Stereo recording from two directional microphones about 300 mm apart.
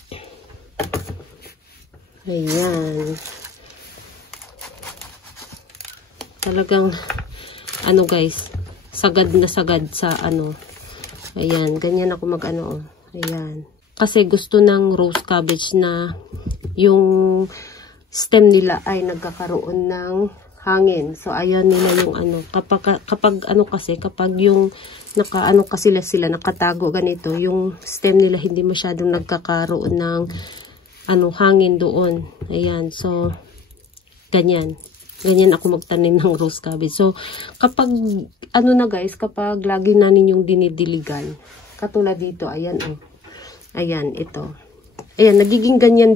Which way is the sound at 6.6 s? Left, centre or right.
Centre.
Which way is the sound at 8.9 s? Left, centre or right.
Centre.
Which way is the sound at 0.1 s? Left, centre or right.
Centre.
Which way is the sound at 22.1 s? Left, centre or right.
Left.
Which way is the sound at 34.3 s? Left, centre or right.
Centre.